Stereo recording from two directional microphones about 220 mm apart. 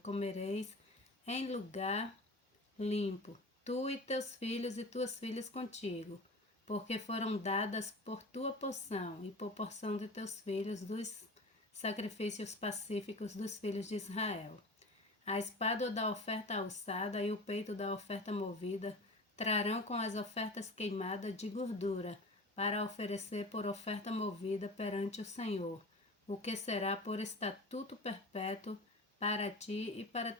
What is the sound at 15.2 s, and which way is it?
Speech, 30° left (ahead or behind).